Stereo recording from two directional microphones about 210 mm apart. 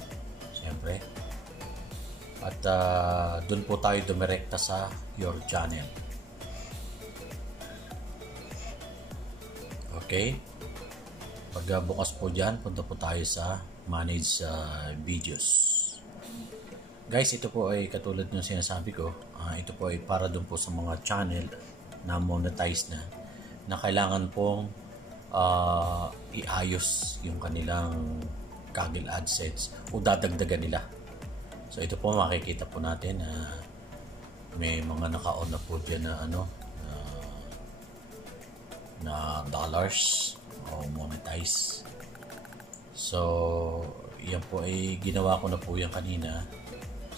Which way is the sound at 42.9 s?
20° right (ahead or behind).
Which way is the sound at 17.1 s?
20° right (ahead or behind).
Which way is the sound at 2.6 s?
20° right (ahead or behind).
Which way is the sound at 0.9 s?
15° right (ahead or behind).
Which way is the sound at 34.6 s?
25° right (ahead or behind).